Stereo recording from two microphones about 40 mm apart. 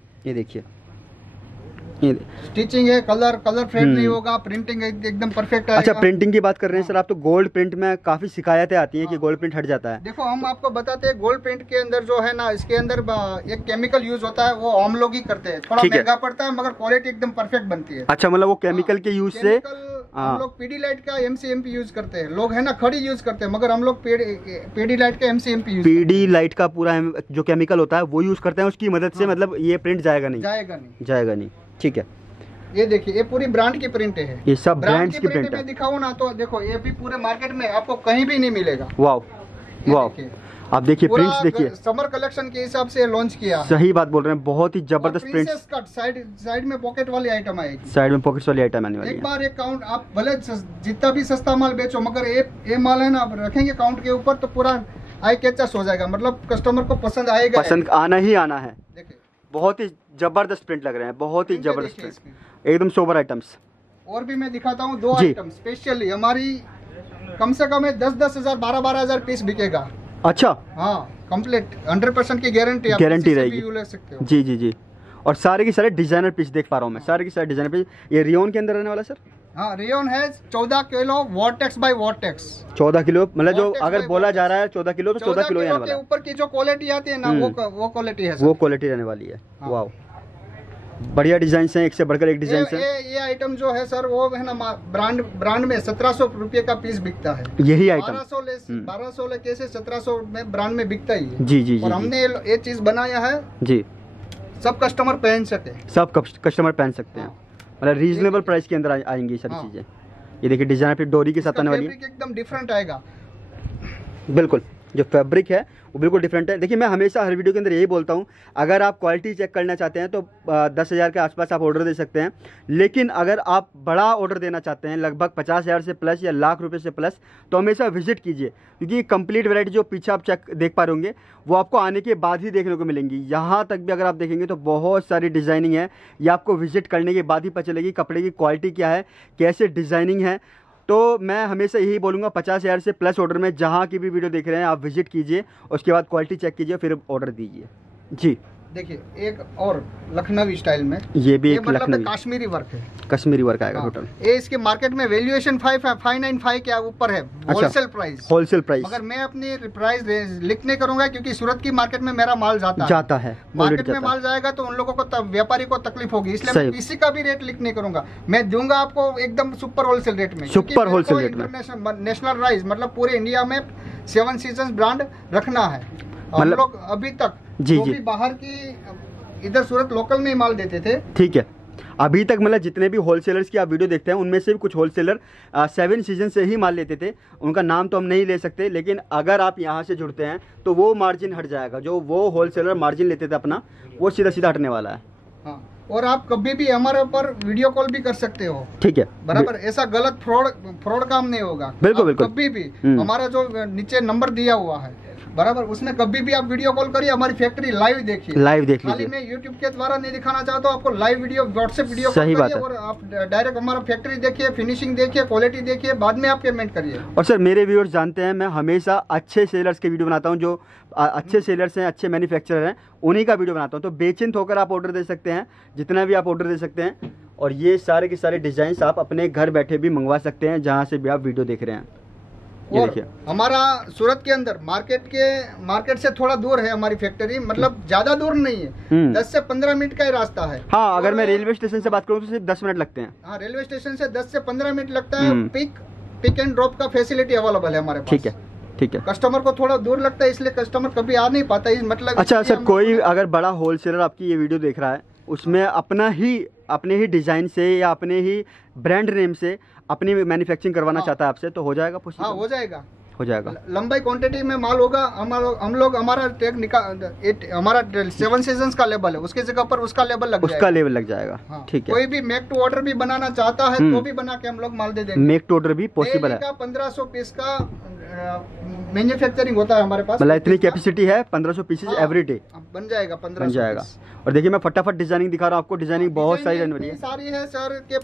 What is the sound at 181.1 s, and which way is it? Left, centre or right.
A man's voice, centre.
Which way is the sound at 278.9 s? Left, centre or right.
Centre.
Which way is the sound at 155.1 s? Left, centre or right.
Centre.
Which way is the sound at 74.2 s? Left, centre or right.
Centre.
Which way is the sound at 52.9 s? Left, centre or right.
Centre.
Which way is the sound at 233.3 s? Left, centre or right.
Centre.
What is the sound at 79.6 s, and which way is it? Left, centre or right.
Speech, left.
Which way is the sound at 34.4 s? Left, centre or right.
Centre.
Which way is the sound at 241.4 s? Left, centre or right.
Centre.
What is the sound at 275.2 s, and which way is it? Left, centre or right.
A man's voice, centre.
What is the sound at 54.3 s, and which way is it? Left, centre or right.
A woman's voice, centre.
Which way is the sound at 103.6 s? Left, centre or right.
Centre.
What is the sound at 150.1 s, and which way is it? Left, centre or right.
Speech, centre.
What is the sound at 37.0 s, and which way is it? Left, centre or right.
Speech, right.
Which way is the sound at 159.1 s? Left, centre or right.
Centre.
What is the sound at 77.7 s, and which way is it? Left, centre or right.
Speech, right.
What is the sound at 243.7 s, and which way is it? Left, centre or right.
Speech, centre.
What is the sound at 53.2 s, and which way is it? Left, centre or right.
A man's voice, right.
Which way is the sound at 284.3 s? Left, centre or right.
Centre.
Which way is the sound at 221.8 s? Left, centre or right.
Centre.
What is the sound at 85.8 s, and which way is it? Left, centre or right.
A man's voice, right.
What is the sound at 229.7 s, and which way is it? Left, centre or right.
Speech, centre.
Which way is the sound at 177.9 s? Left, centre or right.
Centre.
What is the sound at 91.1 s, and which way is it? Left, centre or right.
A man's voice, centre.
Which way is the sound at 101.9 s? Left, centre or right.
Centre.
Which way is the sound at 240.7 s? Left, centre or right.
Centre.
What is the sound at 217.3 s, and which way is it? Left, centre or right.
Speech, centre.